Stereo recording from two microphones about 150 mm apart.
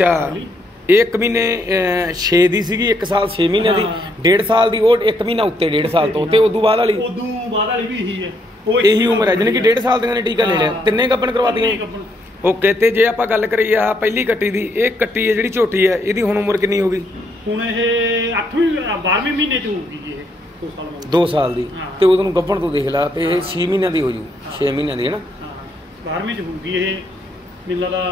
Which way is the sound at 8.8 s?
25° right (ahead or behind).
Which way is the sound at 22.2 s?
20° right (ahead or behind).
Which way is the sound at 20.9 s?
30° right (ahead or behind).